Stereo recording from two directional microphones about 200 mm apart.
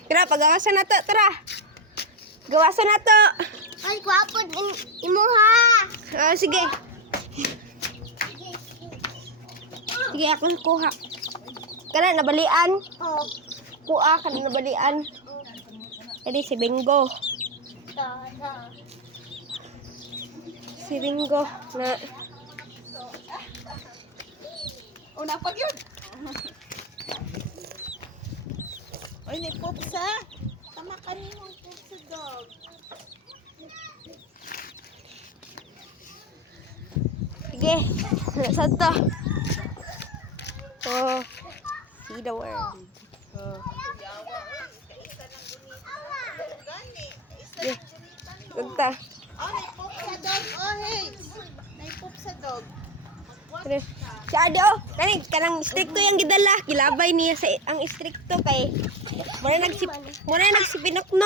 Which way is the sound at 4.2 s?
20° right (ahead or behind).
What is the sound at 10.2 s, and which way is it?
Speech, 30° right (ahead or behind).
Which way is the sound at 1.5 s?
60° left (ahead or behind).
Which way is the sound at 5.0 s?
40° right (ahead or behind).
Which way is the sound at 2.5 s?
30° right (ahead or behind).